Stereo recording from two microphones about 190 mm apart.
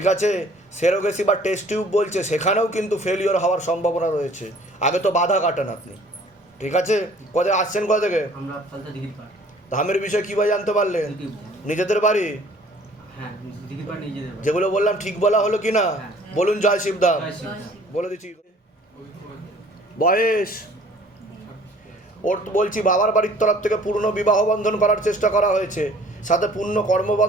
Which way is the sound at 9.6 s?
40° left (ahead or behind).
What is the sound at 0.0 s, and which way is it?
Speech, 40° left (ahead or behind).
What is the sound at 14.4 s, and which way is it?
A man's voice, 40° left (ahead or behind).